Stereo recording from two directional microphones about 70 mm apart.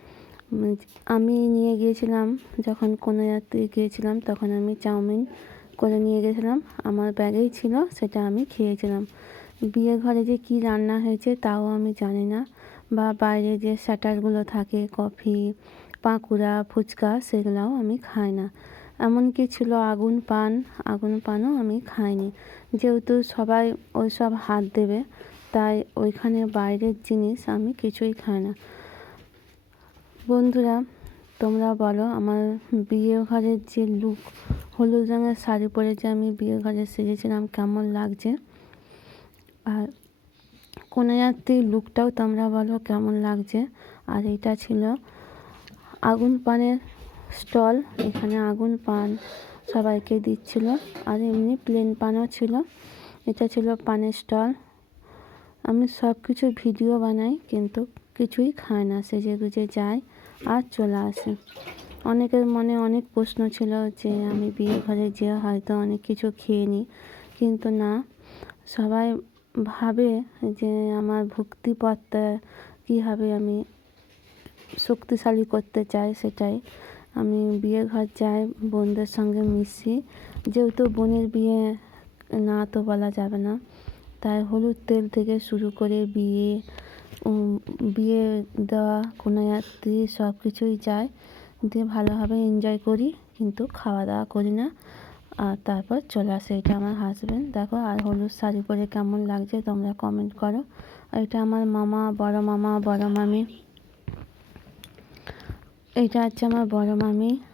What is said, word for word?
আমি নিয়ে গিয়েছিলাম, যখন কোনোয়াতে গিয়েছিলাম তখন আমি চাউমিন করে নিয়ে গেছিলাম, আমার ব্যাগেই ছিল, সেটা আমি খেয়েছিলাম। বিয়ে ঘরে যে কী রান্না হয়েছে তাও আমি জানি না, বা বাইরে যে স্টার্টারগুলো থাকে কফি, পাঁকুড়া, ফুচকা, সেগুলোও আমি খাই না। এমনকি ছিল আগুন পান, আগুন পানও আমি খাইনি, যেহেতু সবাই ওই সব হাত দেবে, তাই ওইখানে বাইরের জিনিস আমি কিছুই খাই না। বন্ধুরা, তোমরা বলো, আমার বিয়ে ঘরের যে লুক, হলুদ রঙের শাড়ি পরে যে আমি বিয়ে ঘরে সেজেছিলাম, কেমন লাগছে? আর কোনোয়াত্রীর লুকটাও তোমরা বলো কেমন লাগছে। আর এটা ছিল আগুন পানের স্টল, এখানে আগুন পান সবাইকে দিচ্ছিল, আর এমনি প্লেন পানও ছিল। এটা ছিল পানের স্টল। আমি সব কিছু ভিডিও বানাই, কিন্তু কিছুই খাই না, সেজে গুজে যাই আর চলে আসে। অনেকের মনে অনেক প্রশ্ন ছিল যে আমি বিয়ে ঘরে যেয়ে হয়তো অনেক কিছু খেয়ে নিই, কিন্তু না, সবাই ভাবে যে আমার ভক্তিপথটা কীভাবে আমি শক্তিশালী করতে চাই, সেটাই আমি বিয়ে ঘর যাই, বোনদের সঙ্গে মিশি। যেহেতু বোনের বিয়ে না তো বলা যাবে না, তাই হলুদ তেল থেকে শুরু করে বিয়ে বিয়ে দেওয়া কোনোয়াত্রী সব কিছুই যায়, দিয়ে ভালোভাবে এনজয় করি, কিন্তু খাওয়া দাওয়া করি না, আর তারপর চলে আসে। এটা আমার হাজব্যান্ড, দেখো, আর হলুদ শাড়ি পরে কেমন লাগছে তোমরা কমেন্ট করো। আর এটা আমার মামা, বড় মামা, বড় মামি, এইটা হচ্ছে আমার বড় মামি।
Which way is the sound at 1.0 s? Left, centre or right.
Left.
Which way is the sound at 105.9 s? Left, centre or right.
Centre.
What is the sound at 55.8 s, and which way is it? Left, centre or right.
Speech, left.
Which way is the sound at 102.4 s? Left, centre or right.
Centre.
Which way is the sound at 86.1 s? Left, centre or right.
Left.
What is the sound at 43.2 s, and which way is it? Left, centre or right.
Speech, left.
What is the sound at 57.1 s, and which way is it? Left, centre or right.
Speech, left.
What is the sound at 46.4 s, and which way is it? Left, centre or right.
Speech, left.